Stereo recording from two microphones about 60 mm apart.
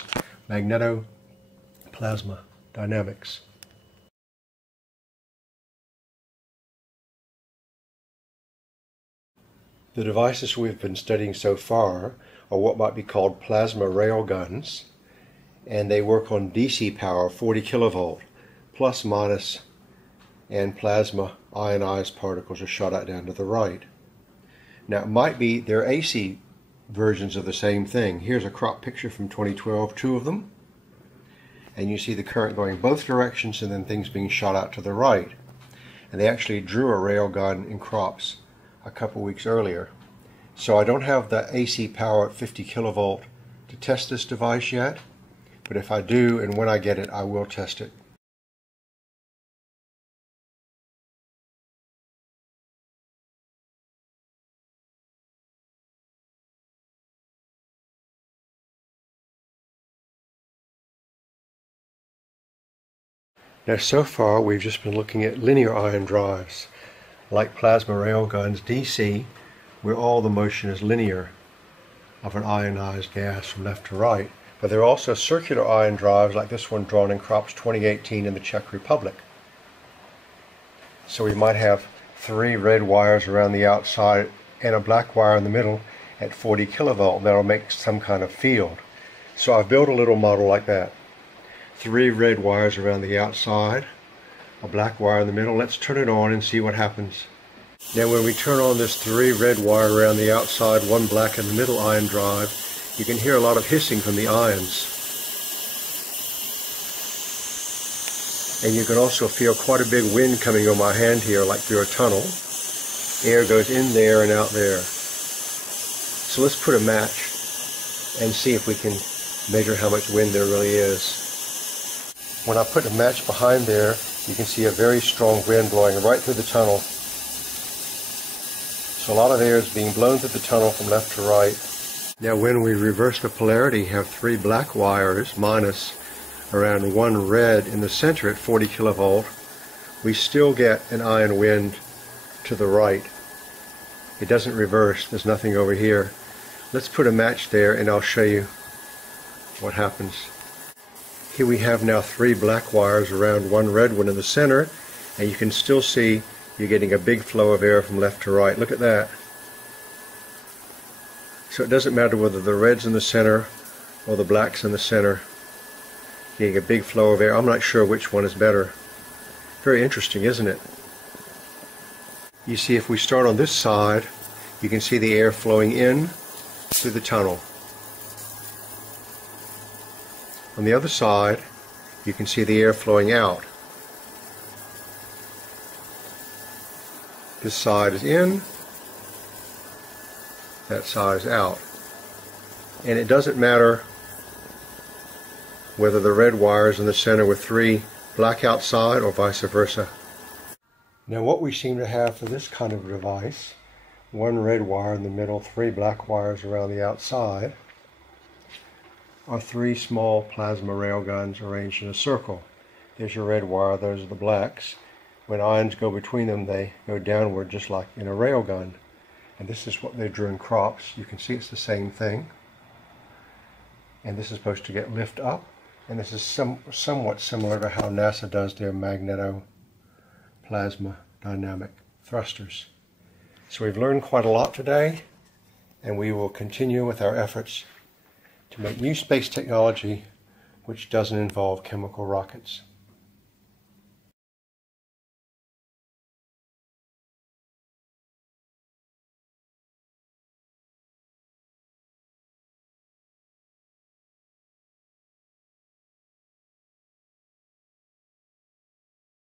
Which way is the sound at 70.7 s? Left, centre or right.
Centre.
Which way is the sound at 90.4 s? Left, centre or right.
Left.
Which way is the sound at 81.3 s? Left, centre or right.
Left.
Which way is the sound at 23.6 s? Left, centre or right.
Centre.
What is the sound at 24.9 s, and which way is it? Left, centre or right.
Speech, centre.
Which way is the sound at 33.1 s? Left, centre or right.
Centre.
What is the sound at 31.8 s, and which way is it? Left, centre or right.
Speech, centre.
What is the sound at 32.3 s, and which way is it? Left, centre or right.
Speech, left.